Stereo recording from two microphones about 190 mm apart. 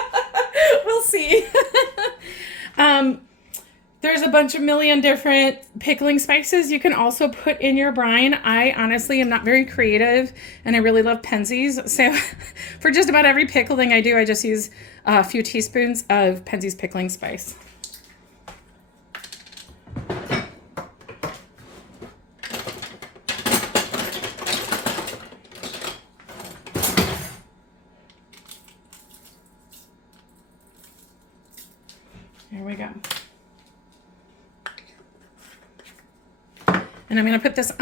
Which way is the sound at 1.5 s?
60° left (ahead or behind).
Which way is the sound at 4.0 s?
50° left (ahead or behind).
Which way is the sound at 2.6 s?
50° left (ahead or behind).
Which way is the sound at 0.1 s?
25° right (ahead or behind).